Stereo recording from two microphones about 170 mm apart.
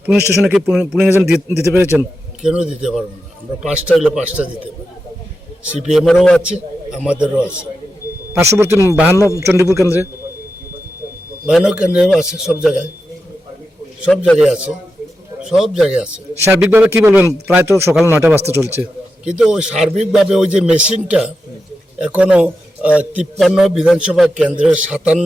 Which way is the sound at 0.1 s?
5° right (ahead or behind).